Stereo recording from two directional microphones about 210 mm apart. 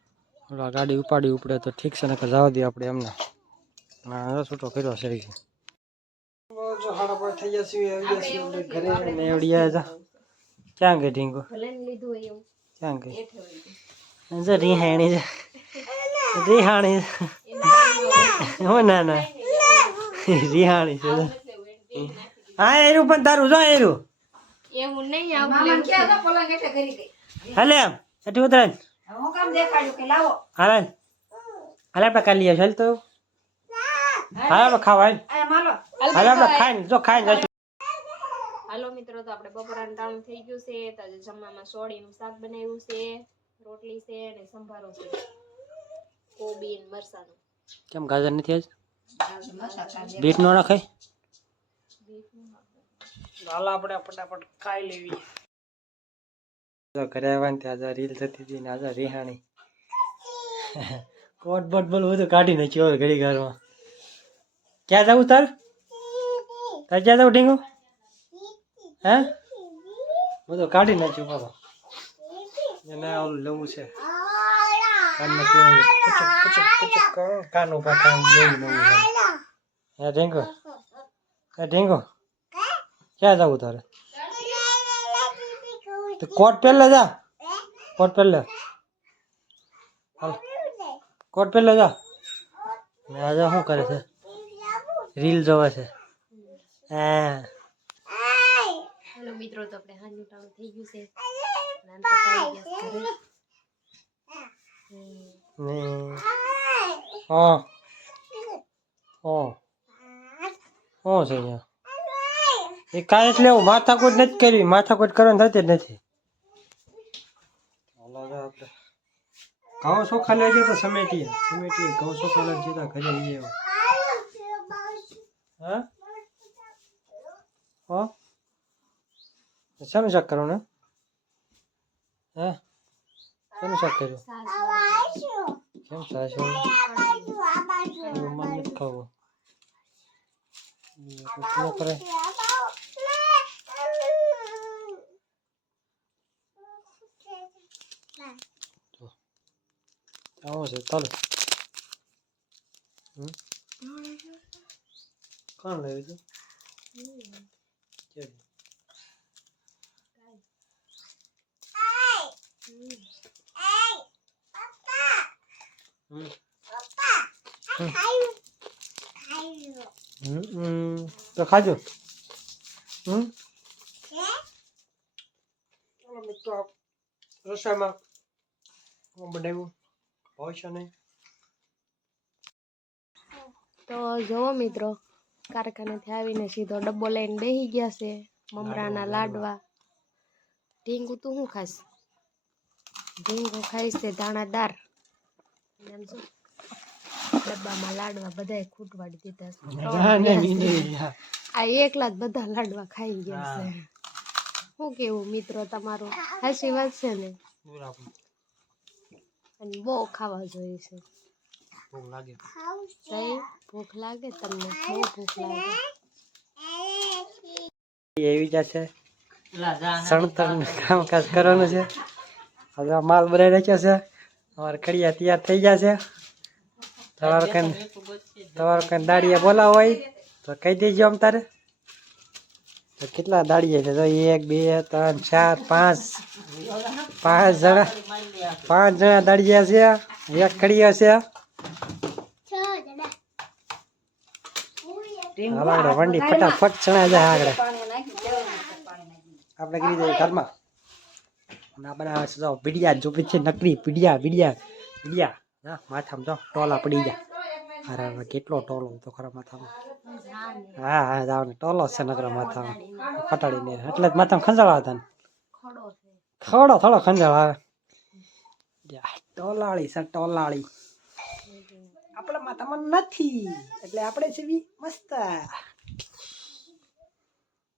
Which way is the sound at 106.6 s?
10° right (ahead or behind).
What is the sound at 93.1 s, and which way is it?
Speech, 5° right (ahead or behind).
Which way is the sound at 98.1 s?
Centre (ahead or behind).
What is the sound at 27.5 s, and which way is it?
Speech, 10° right (ahead or behind).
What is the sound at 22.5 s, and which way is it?
Speech, 15° right (ahead or behind).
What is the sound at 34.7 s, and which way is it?
A woman's voice, 10° right (ahead or behind).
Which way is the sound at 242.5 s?
25° left (ahead or behind).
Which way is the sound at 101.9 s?
5° left (ahead or behind).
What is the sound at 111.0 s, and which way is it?
Speech, 5° right (ahead or behind).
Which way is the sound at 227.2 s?
10° right (ahead or behind).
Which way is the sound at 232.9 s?
15° right (ahead or behind).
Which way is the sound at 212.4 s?
30° left (ahead or behind).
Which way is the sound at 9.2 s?
30° right (ahead or behind).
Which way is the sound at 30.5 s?
5° left (ahead or behind).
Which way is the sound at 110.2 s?
5° right (ahead or behind).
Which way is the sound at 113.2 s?
10° left (ahead or behind).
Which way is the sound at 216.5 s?
40° left (ahead or behind).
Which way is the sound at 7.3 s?
Centre (ahead or behind).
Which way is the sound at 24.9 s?
40° right (ahead or behind).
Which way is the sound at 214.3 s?
10° left (ahead or behind).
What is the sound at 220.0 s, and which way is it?
A man's voice, 10° right (ahead or behind).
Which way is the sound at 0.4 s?
30° right (ahead or behind).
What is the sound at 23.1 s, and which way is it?
A woman's voice, 10° right (ahead or behind).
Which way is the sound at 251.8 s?
5° right (ahead or behind).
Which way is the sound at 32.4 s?
10° right (ahead or behind).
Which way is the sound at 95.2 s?
5° right (ahead or behind).